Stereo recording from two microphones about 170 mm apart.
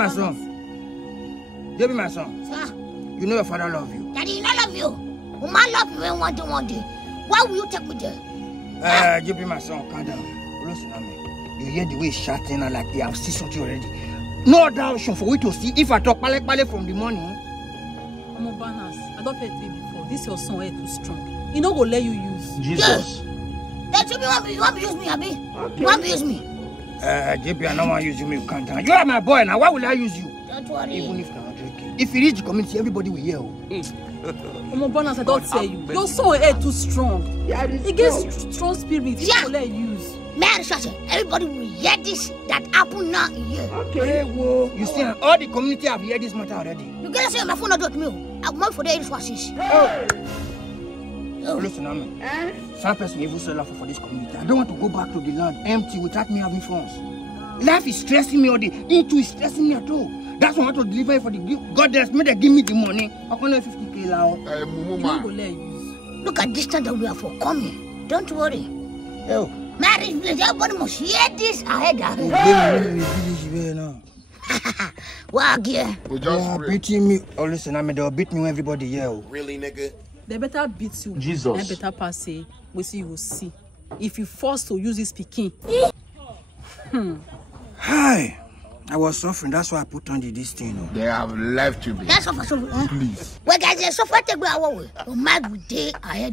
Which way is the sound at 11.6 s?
Centre (ahead or behind).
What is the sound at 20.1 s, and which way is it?
Speech, centre (ahead or behind).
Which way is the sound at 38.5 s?
Centre (ahead or behind).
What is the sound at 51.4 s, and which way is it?
Speech, centre (ahead or behind).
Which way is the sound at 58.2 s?
Centre (ahead or behind).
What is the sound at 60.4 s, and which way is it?
A man's voice, 75° left (ahead or behind).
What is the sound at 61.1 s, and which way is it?
Speech, 65° left (ahead or behind).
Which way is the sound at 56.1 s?
70° left (ahead or behind).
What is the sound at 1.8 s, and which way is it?
Speech, centre (ahead or behind).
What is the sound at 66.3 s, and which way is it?
Speech, centre (ahead or behind).